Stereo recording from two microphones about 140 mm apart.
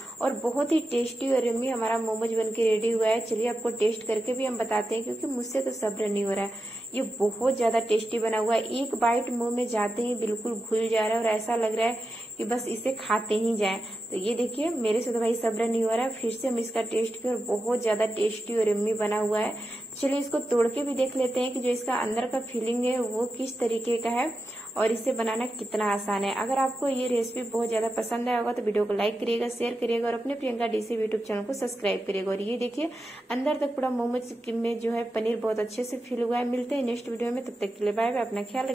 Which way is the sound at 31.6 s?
Centre (ahead or behind).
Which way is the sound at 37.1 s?
20° left (ahead or behind).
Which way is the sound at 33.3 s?
5° left (ahead or behind).